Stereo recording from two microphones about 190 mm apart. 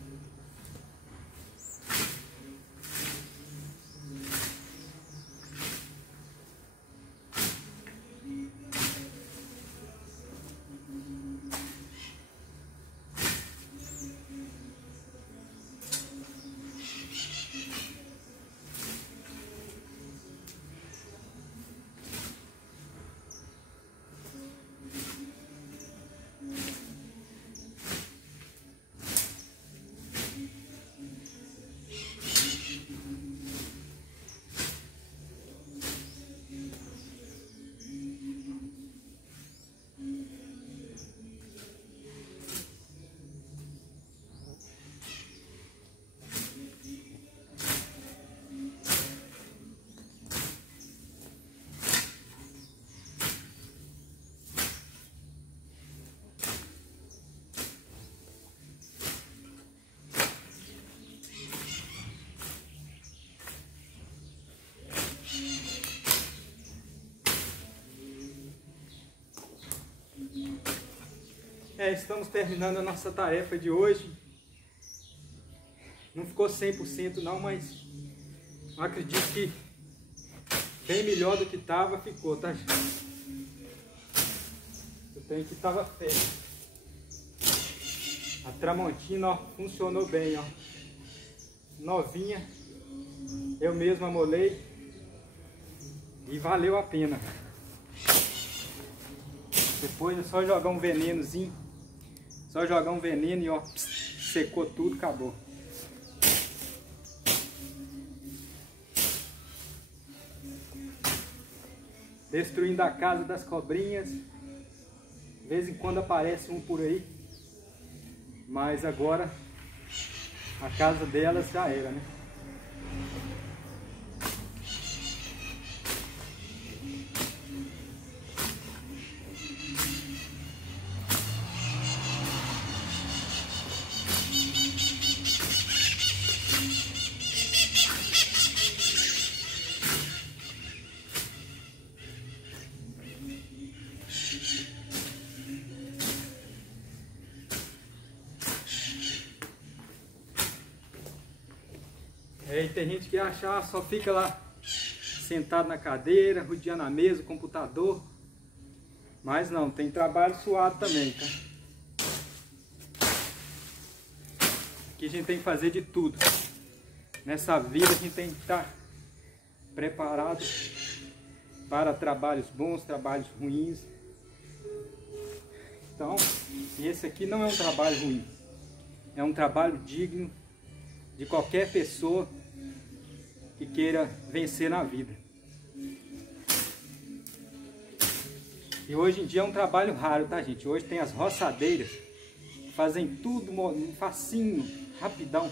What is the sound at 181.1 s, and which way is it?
A man's voice, centre (ahead or behind).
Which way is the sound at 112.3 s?
10° right (ahead or behind).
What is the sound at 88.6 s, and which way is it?
A man's voice, 10° right (ahead or behind).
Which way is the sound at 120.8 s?
10° right (ahead or behind).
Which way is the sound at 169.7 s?
5° left (ahead or behind).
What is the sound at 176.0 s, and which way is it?
A man's voice, centre (ahead or behind).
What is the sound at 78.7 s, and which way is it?
A man's voice, 5° left (ahead or behind).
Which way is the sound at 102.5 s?
Centre (ahead or behind).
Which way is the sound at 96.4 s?
10° right (ahead or behind).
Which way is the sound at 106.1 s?
40° right (ahead or behind).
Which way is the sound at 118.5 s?
15° right (ahead or behind).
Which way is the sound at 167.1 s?
Centre (ahead or behind).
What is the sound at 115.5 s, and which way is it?
Speech, 10° right (ahead or behind).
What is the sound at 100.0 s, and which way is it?
Speech, 10° right (ahead or behind).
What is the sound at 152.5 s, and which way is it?
Speech, centre (ahead or behind).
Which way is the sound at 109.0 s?
40° right (ahead or behind).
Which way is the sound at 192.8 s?
Centre (ahead or behind).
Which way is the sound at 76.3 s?
5° left (ahead or behind).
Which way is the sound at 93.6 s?
10° right (ahead or behind).